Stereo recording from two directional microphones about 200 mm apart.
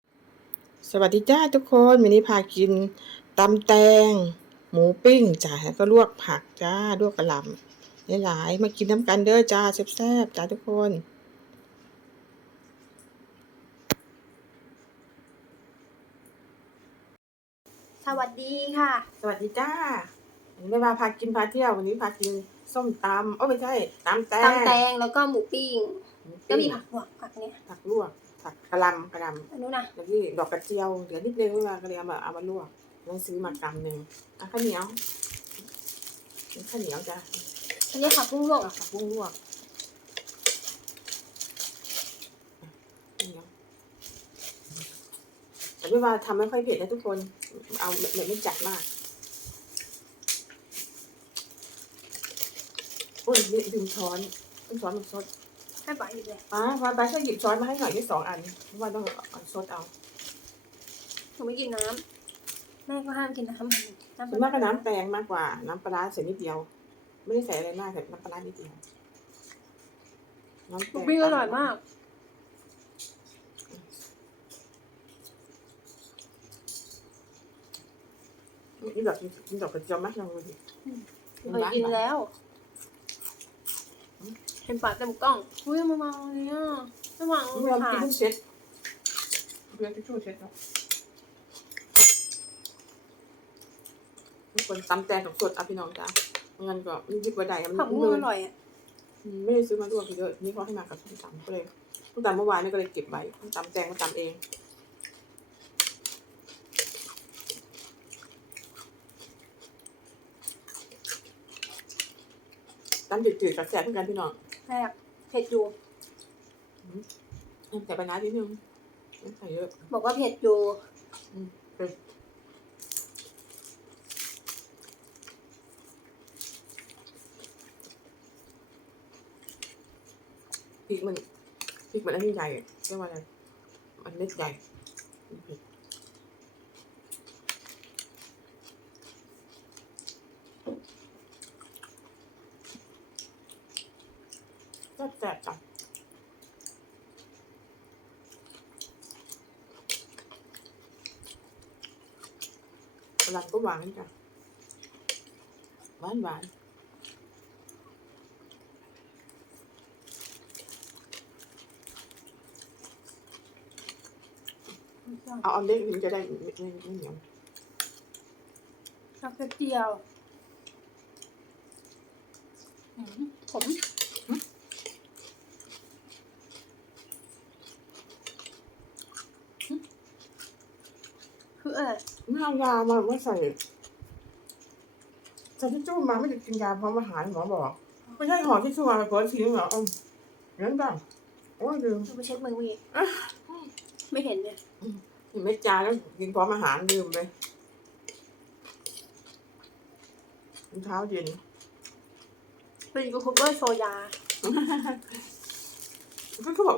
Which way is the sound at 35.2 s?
15° left (ahead or behind).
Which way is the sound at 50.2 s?
15° left (ahead or behind).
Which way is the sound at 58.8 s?
10° left (ahead or behind).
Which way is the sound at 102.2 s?
15° left (ahead or behind).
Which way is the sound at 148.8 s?
15° left (ahead or behind).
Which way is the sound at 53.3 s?
10° left (ahead or behind).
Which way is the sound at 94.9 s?
15° left (ahead or behind).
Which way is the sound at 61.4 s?
20° left (ahead or behind).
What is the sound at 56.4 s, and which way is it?
A woman's voice, 15° left (ahead or behind).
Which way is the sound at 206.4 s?
15° left (ahead or behind).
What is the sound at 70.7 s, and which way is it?
A child's voice, 15° left (ahead or behind).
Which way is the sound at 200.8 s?
15° left (ahead or behind).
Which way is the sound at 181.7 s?
15° left (ahead or behind).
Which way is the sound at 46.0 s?
15° left (ahead or behind).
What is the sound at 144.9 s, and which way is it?
Drip, 15° left (ahead or behind).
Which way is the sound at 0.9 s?
20° right (ahead or behind).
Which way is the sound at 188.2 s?
20° left (ahead or behind).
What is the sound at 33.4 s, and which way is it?
A woman's voice, 15° left (ahead or behind).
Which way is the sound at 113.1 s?
15° left (ahead or behind).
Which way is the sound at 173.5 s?
15° left (ahead or behind).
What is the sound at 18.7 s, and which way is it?
A woman's voice, 15° left (ahead or behind).